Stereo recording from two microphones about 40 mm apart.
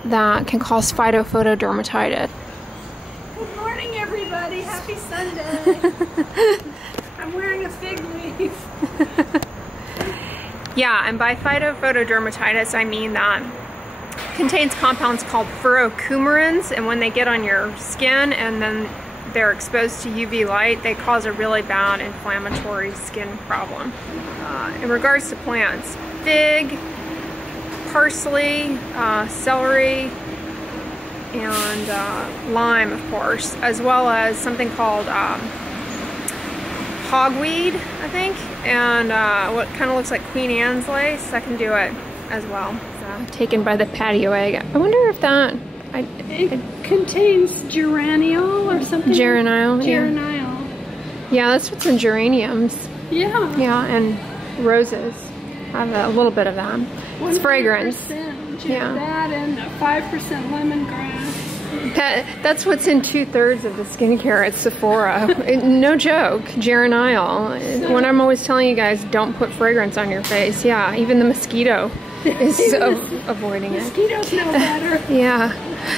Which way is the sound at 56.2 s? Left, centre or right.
Right.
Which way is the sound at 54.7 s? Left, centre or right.
Right.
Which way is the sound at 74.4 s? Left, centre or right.
Centre.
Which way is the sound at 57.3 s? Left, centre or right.
Right.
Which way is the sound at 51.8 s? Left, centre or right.
Centre.